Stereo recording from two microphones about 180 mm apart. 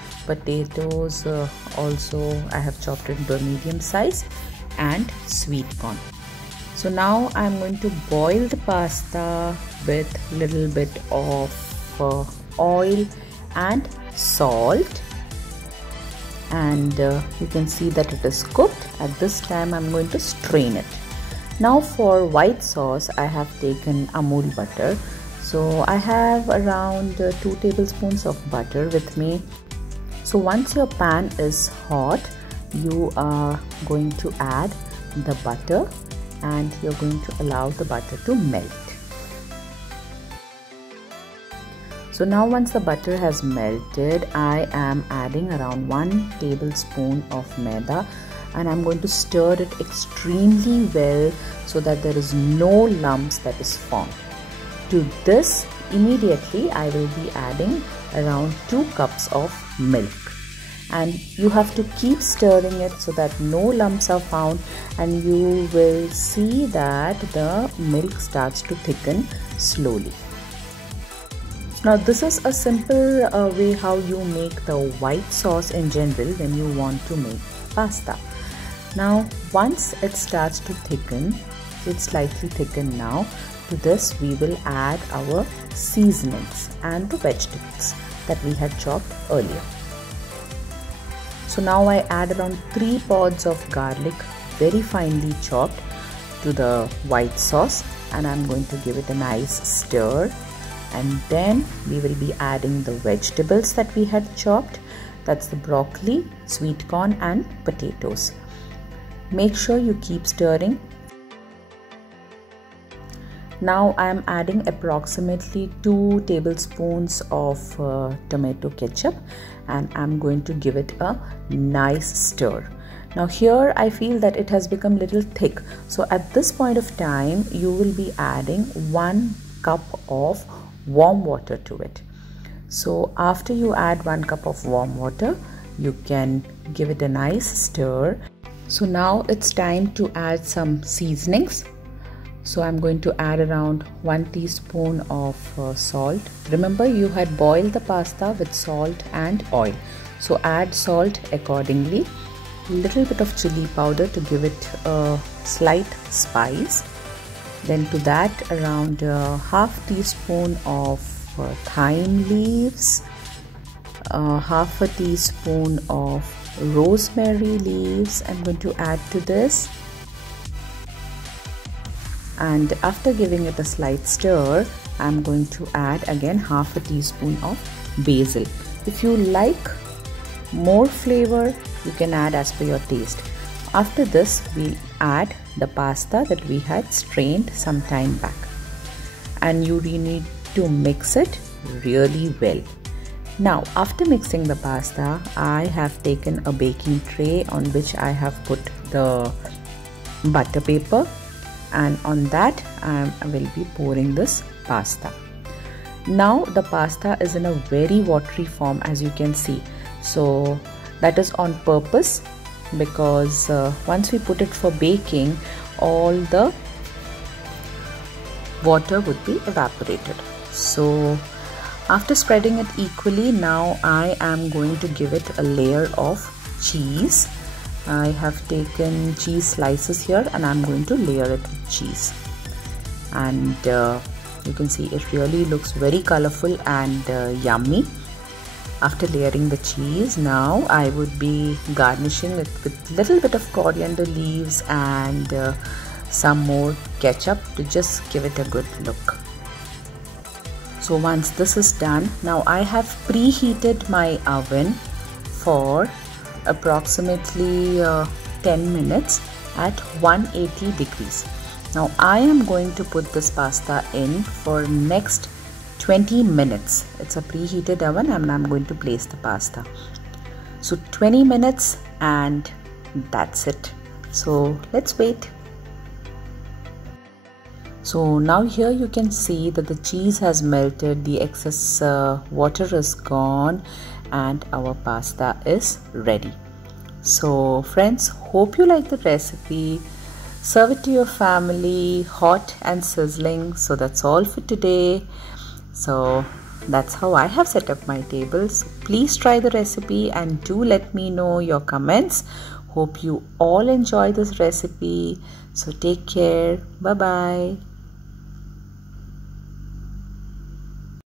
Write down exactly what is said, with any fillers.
Potatoes uh, also I have chopped into a medium size, and sweet corn. So now I'm going to boil the pasta with little bit of uh, oil and salt, and uh, you can see that it is cooked. At this time I'm going to strain it. Now for white sauce I have taken Amul butter. So I have around uh, two tablespoons of butter with me. So once your pan is hot, you are going to add the butter and you're going to allow the butter to melt. So now once the butter has melted, I am adding around one tablespoon of maida, and I'm going to stir it extremely well so that there is no lumps that is formed. To this, immediately I will be adding around two cups of milk, and you have to keep stirring it so that no lumps are found, and you will see that the milk starts to thicken slowly. Now this is a simple uh, way how you make the white sauce in general when you want to make pasta. Now once it starts to thicken, it's slightly thickened now, to this we will add our seasonings and the vegetables that we had chopped earlier. So now I add around three pods of garlic, very finely chopped, to the white sauce, and I'm going to give it a nice stir. And then we will be adding the vegetables that we had chopped. That's the broccoli, sweet corn and potatoes. Make sure you keep stirring. Now I am adding approximately two tablespoons of uh, tomato ketchup, and I'm going to give it a nice stir. Now here I feel that it has become a little thick. So at this point of time, you will be adding one cup of warm water to it. So after you add one cup of warm water, you can give it a nice stir. So now it's time to add some seasonings. So I'm going to add around one teaspoon of uh, salt. Remember, you had boiled the pasta with salt and oil, so add salt accordingly. Little bit of chili powder to give it a slight spice. Then to that around a half teaspoon of uh, thyme leaves, uh, half a teaspoon of rosemary leaves I'm going to add to this. And after giving it a slight stir, I'm going to add again half a teaspoon of basil. If you like more flavor, you can add as per your taste. After this, we'll add the pasta that we had strained some time back. And you need to mix it really well. Now, after mixing the pasta, I have taken a baking tray on which I have put the butter paper, and on that I will be pouring this pasta. Now the pasta is in a very watery form, as you can see, so that is on purpose, because uh, once we put it for baking, all the water would be evaporated. So after spreading it equally, now I am going to give it a layer of cheese. I have taken cheese slices here and I'm going to layer it with cheese. And uh, you can see it really looks very colorful and uh, yummy. After layering the cheese, now I would be garnishing it with a little bit of coriander leaves and uh, some more ketchup to just give it a good look. So once this is done, now I have preheated my oven for approximately uh, ten minutes at one eighty degrees. Now I am going to put this pasta in for next twenty minutes. It's a preheated oven and I'm going to place the pasta. So twenty minutes and that's it. So let's wait. So now here you can see that the cheese has melted, the excess uh, water is gone and our pasta is ready. So friends, hope you like the recipe. Serve it to your family hot and sizzling. So that's all for today. So that's how I have set up my table. So please try the recipe and do let me know your comments. Hope you all enjoy this recipe. So take care. Bye bye.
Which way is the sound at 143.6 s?
10° right (ahead or behind).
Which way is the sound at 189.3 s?
10° right (ahead or behind).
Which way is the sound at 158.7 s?
15° right (ahead or behind).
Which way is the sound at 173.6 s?
Centre (ahead or behind).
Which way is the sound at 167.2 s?
15° right (ahead or behind).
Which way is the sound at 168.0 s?
Centre (ahead or behind).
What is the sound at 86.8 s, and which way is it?
Speech, 5° left (ahead or behind).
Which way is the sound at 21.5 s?
5° left (ahead or behind).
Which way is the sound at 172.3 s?
15° right (ahead or behind).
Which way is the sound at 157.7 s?
5° right (ahead or behind).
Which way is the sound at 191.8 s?
10° right (ahead or behind).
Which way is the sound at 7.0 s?
5° right (ahead or behind).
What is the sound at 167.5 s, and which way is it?
Speech, 20° right (ahead or behind).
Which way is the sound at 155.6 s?
15° right (ahead or behind).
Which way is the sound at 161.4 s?
20° right (ahead or behind).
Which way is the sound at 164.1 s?
20° right (ahead or behind).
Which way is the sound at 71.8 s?
10° left (ahead or behind).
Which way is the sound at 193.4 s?
10° right (ahead or behind).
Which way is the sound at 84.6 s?
5° left (ahead or behind).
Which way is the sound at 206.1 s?
5° right (ahead or behind).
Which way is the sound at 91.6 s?
Centre (ahead or behind).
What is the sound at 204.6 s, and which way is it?
Speech, 10° right (ahead or behind).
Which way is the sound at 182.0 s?
5° right (ahead or behind).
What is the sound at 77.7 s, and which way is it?
Speech, centre (ahead or behind).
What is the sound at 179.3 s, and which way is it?
Speech, centre (ahead or behind).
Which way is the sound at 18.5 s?
Centre (ahead or behind).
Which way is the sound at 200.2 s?
Centre (ahead or behind).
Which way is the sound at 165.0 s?
Centre (ahead or behind).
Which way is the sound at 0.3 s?
10° left (ahead or behind).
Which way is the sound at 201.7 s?
10° right (ahead or behind).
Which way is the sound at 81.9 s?
15° left (ahead or behind).